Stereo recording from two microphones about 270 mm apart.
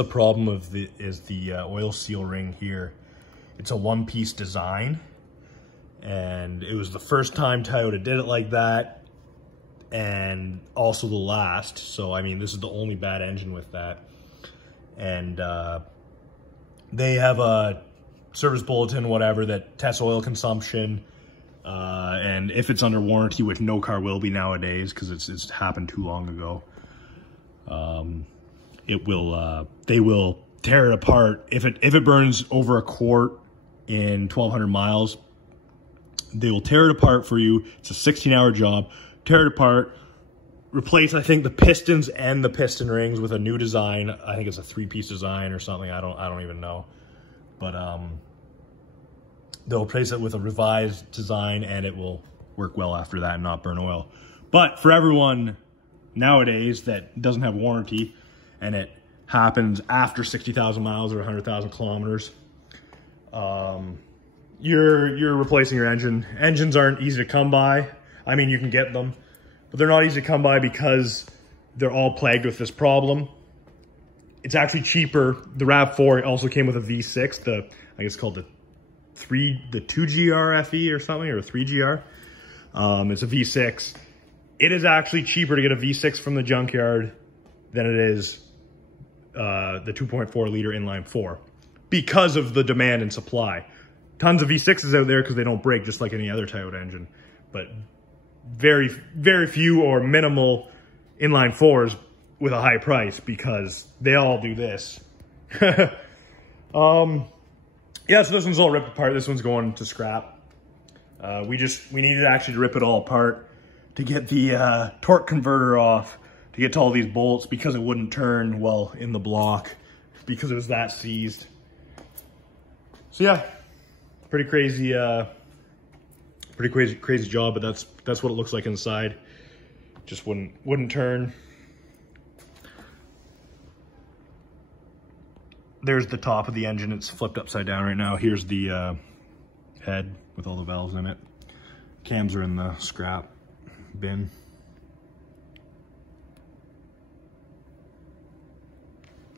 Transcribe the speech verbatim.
The problem of the is the uh, oil seal ring here. It's a one-piece design, and it was the first time Toyota did it like that, and also the last. So I mean, this is the only bad engine with that. And uh, they have a service bulletin, whatever, that tests oil consumption, uh, and if it's under warranty, which no car will be nowadays because it's it's happened too long ago. Um, it will, uh, they will tear it apart. If it, if it burns over a quart in twelve hundred miles, they will tear it apart for you. It's a sixteen hour job. Tear it apart, replace, I think, the pistons and the piston rings with a new design. I think it's a three piece design or something. I don't, I don't even know, but, um, they'll replace it with a revised design and it will work well after that and not burn oil. But for everyone nowadays that doesn't have warranty and it happens after sixty thousand miles or one hundred thousand kilometers, um, you're, you're replacing your engine. Engines aren't easy to come by. I mean, you can get them, but they're not easy to come by because they're all plagued with this problem. It's actually cheaper. The RAV four also came with a V six, the, I guess called the three, the two G R F E or something, or a three G R. Um, it's a V six. It is actually cheaper to get a V six from the junkyard than it is uh, the two point four liter inline four because of the demand and supply. Tons of V sixes out there because they don't break just like any other Toyota engine, but very, very few or minimal inline fours with a high price because they all do this. um, yeah, so this one's all ripped apart. This one's going to scrap. Uh, we just, we needed actually to rip it all apart to get the uh, torque converter off, to get to all these bolts because it wouldn't turn well in the block because it was that seized. So yeah, pretty crazy, uh, pretty crazy, crazy job, but that's, that's what it looks like inside. Just wouldn't, wouldn't turn. There's the top of the engine. It's flipped upside down right now. Here's the uh, head with all the valves in it. Cams are in the scrap bin.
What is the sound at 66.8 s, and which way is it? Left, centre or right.
Speech, left.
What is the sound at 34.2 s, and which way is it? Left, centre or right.
Speech, centre.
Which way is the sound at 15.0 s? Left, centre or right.
Centre.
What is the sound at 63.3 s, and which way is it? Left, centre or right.
Speech, centre.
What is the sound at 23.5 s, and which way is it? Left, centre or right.
Speech, centre.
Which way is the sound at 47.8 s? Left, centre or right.
Centre.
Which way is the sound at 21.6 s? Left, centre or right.
Centre.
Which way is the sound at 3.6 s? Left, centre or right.
Centre.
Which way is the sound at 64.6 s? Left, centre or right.
Centre.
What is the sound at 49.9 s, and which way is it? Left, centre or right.
Speech, centre.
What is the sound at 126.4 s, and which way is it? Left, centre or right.
Speech, centre.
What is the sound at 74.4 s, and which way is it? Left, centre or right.
Speech, centre.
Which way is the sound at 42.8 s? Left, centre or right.
Centre.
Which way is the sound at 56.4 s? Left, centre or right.
Left.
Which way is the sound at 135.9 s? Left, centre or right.
Centre.